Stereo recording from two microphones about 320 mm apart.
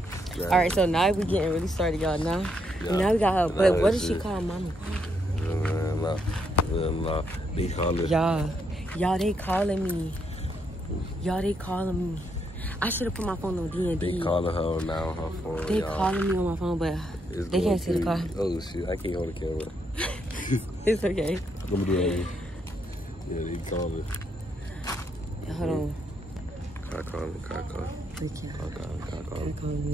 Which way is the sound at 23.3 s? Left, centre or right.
Left.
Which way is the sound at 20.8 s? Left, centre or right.
Centre.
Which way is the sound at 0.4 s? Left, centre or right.
Centre.